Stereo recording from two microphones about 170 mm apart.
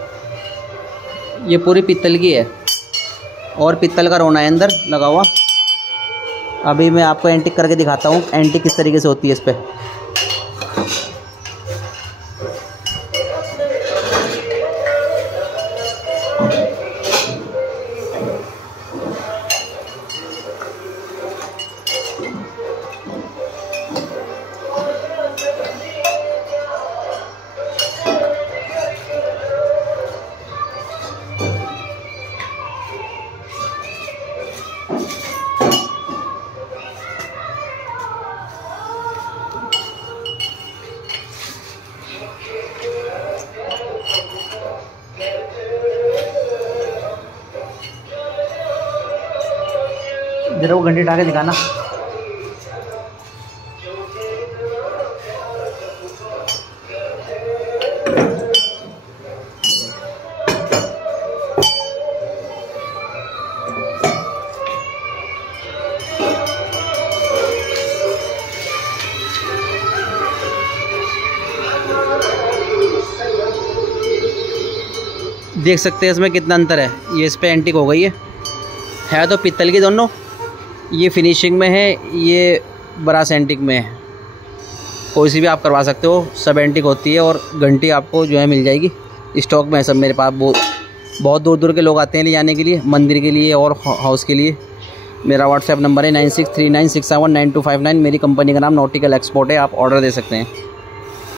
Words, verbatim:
ये पूरी पीतल की है और पीतल का रोना है अंदर लगा हुआ। अभी मैं आपको एंटिक करके दिखाता हूँ एंटिक किस तरीके से होती है इस पर। जरा वो घंटी उठा के दिखाना। देख सकते हैं इसमें कितना अंतर है। ये इस पे एंटिक हो गई है है तो पीतल की दोनों, ये फिनिशिंग में है, ये ब्रास एंटिक में है। कोई सी भी आप करवा सकते हो, सब एंटिक होती है और घंटी आपको जो है मिल जाएगी। स्टॉक में है सब मेरे पास। बहुत बहुत दूर दूर के लोग आते हैं ले जाने के लिए, मंदिर के लिए और हाउस के लिए। मेरा व्हाट्सएप नंबर है nine six three nine six seven nine to five nine. मेरी कंपनी का नाम नॉटिकल एक्सपोर्ट है, आप ऑर्डर दे सकते हैं।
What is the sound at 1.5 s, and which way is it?
Speech, 5° right (ahead or behind).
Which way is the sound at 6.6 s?
15° left (ahead or behind).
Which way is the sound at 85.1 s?
Centre (ahead or behind).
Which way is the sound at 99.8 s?
5° left (ahead or behind).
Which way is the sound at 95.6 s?
25° left (ahead or behind).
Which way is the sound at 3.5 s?
5° right (ahead or behind).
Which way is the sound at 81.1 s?
5° left (ahead or behind).